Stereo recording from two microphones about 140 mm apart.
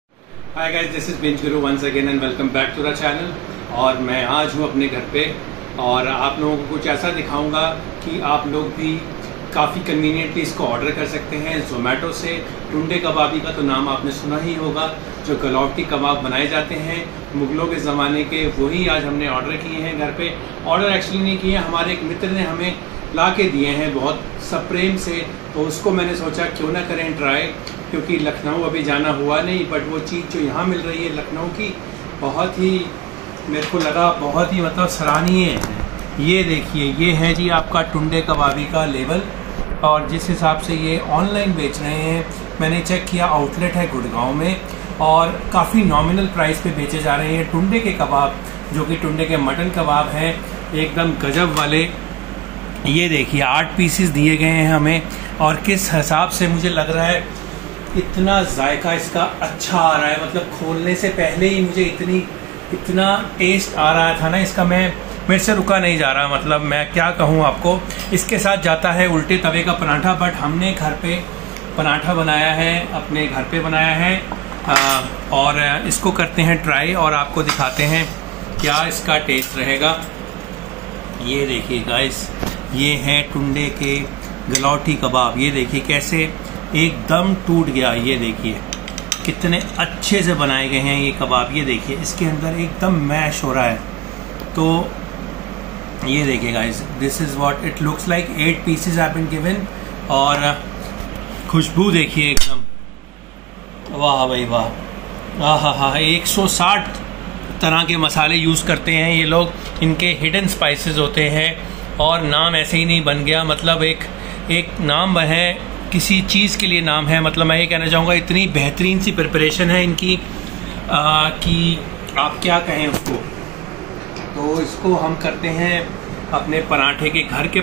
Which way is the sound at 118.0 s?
10° right (ahead or behind).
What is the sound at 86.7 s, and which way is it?
Speech, 15° left (ahead or behind).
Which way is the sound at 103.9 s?
15° left (ahead or behind).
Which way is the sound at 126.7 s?
15° left (ahead or behind).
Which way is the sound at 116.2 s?
20° left (ahead or behind).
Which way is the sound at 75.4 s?
5° right (ahead or behind).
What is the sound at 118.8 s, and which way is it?
A man's voice, 5° left (ahead or behind).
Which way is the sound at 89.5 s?
5° left (ahead or behind).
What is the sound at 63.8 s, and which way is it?
A man's voice, 10° left (ahead or behind).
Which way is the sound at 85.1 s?
5° left (ahead or behind).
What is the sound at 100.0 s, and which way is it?
Speech, 15° left (ahead or behind).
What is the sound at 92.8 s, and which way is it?
Speech, 10° left (ahead or behind).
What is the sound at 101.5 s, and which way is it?
Speech, 5° left (ahead or behind).